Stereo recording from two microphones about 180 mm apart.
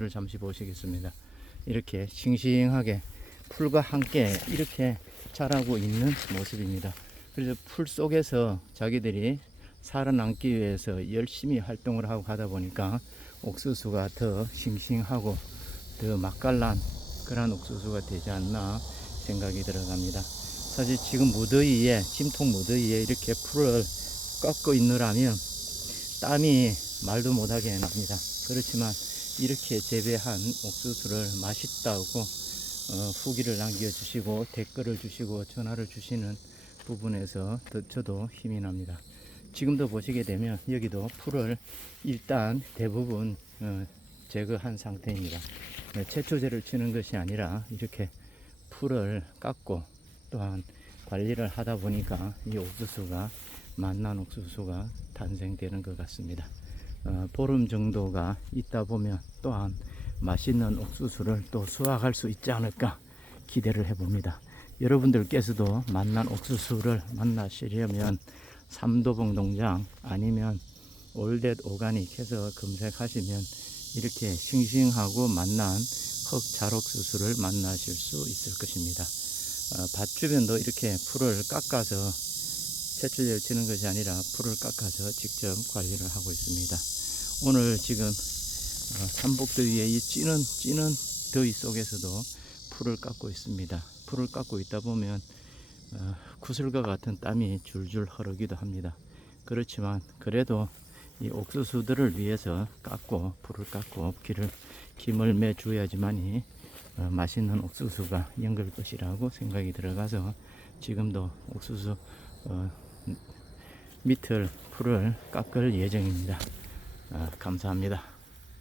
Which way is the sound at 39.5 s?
5° right (ahead or behind).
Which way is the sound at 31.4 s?
5° right (ahead or behind).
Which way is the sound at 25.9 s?
5° right (ahead or behind).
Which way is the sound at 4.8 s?
Centre (ahead or behind).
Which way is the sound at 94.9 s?
Centre (ahead or behind).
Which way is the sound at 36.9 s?
10° right (ahead or behind).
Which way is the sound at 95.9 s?
5° right (ahead or behind).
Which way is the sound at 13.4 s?
15° right (ahead or behind).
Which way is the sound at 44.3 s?
5° right (ahead or behind).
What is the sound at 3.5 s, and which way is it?
Speech, 15° right (ahead or behind).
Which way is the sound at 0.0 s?
Centre (ahead or behind).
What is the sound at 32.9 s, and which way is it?
Speech, 5° right (ahead or behind).